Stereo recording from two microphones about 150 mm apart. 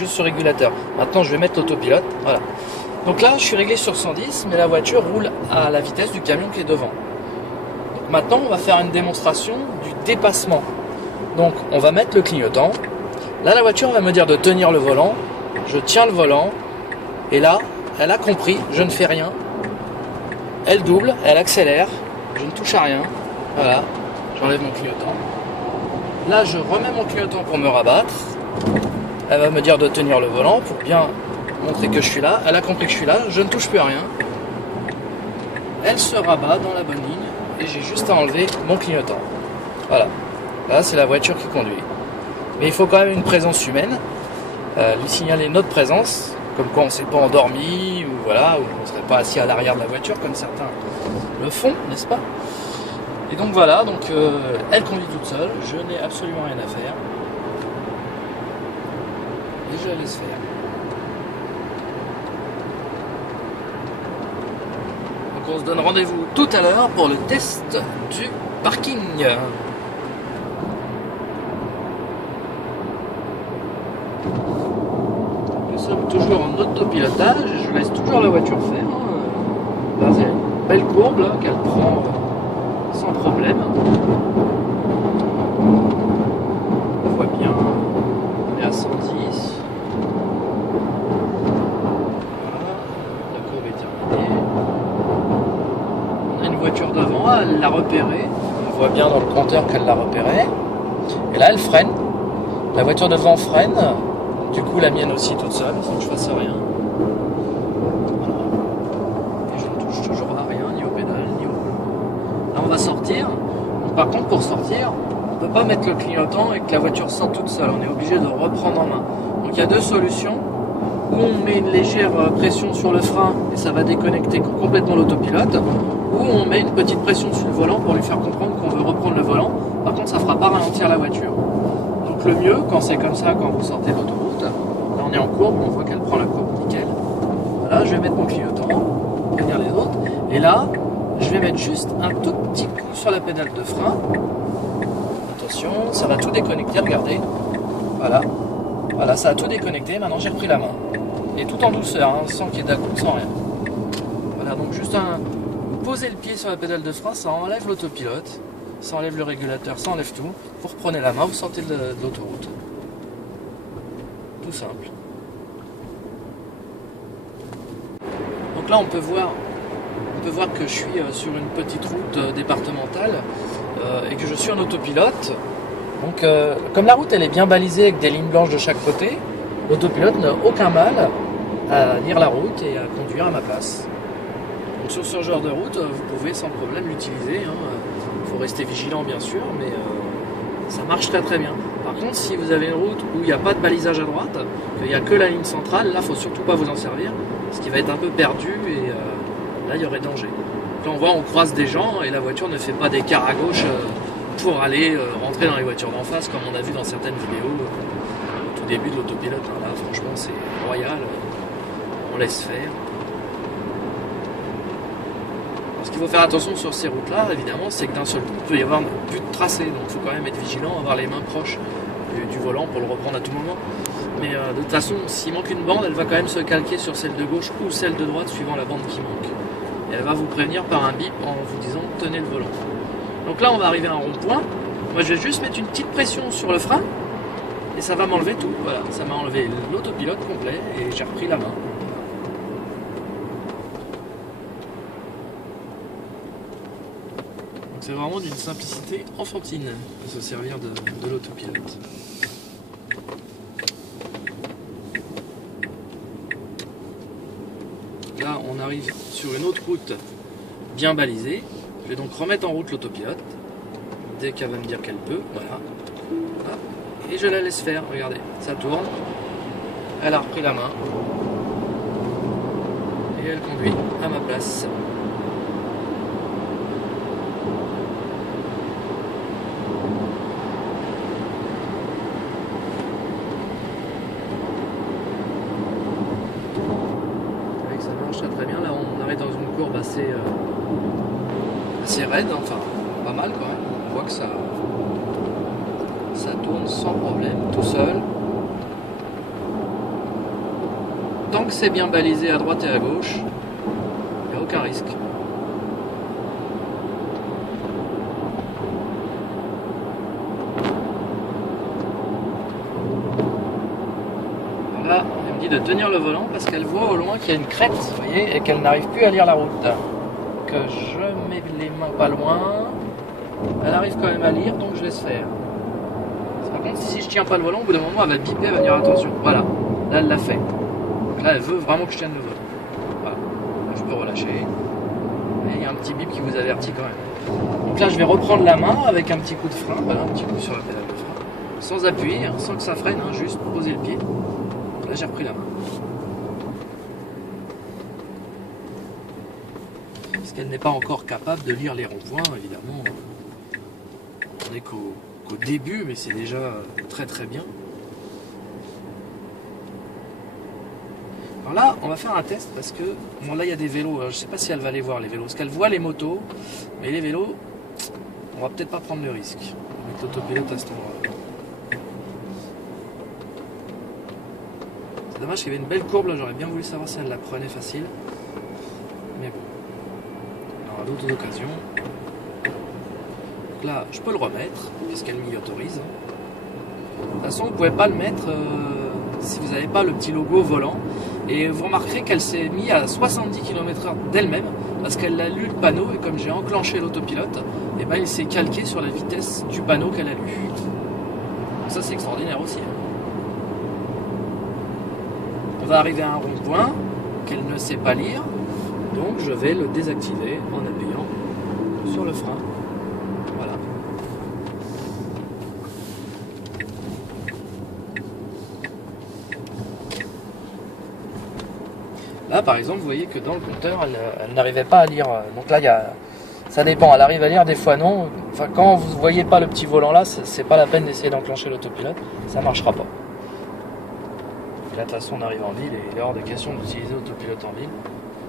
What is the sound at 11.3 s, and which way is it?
Speech, 35° left (ahead or behind).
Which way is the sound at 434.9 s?
65° left (ahead or behind).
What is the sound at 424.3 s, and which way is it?
A man's voice, 35° left (ahead or behind).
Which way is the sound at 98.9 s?
35° left (ahead or behind).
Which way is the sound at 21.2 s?
50° left (ahead or behind).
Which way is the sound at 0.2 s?
60° left (ahead or behind).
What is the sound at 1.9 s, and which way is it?
Speech, 75° left (ahead or behind).